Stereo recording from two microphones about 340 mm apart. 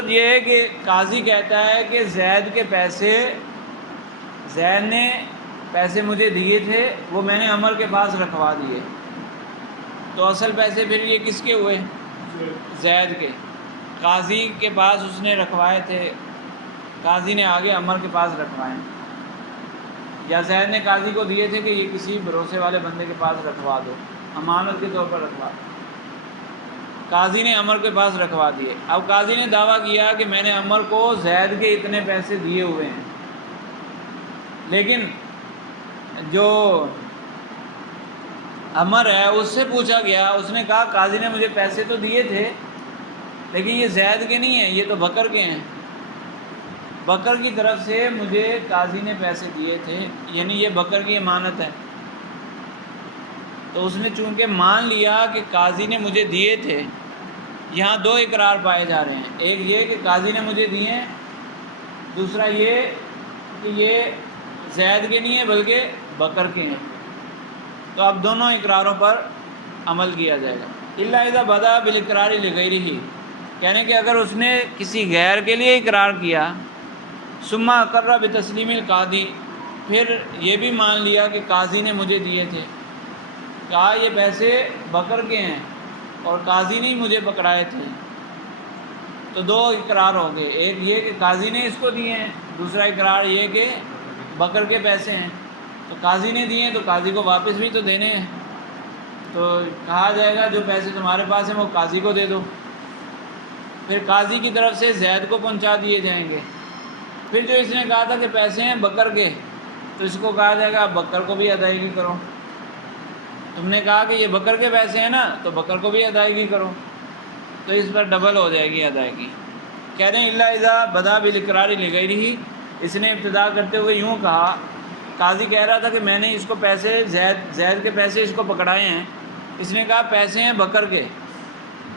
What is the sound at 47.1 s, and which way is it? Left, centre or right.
A man's voice, centre.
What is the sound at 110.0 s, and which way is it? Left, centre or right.
Speech, centre.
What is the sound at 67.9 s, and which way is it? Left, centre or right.
A man's voice, centre.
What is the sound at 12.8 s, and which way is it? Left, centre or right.
Speech, centre.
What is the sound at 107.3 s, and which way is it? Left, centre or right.
Speech, centre.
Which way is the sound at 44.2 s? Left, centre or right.
Centre.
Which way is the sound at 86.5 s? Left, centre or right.
Centre.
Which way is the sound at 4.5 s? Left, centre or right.
Centre.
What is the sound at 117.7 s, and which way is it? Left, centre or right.
Speech, centre.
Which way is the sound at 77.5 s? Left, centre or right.
Centre.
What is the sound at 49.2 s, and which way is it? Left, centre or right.
A man's voice, centre.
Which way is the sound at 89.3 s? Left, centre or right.
Centre.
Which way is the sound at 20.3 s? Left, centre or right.
Centre.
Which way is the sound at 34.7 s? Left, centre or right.
Centre.